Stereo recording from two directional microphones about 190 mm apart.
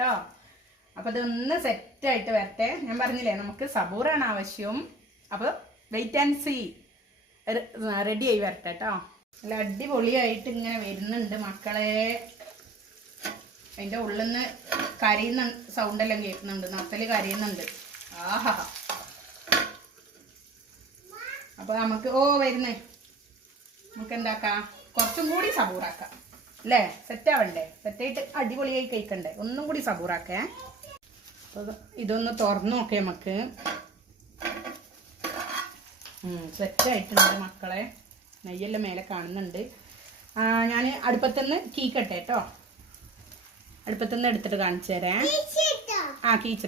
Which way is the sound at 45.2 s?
40° left (ahead or behind).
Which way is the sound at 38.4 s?
35° right (ahead or behind).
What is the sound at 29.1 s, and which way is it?
Speech, 15° right (ahead or behind).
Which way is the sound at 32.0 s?
35° right (ahead or behind).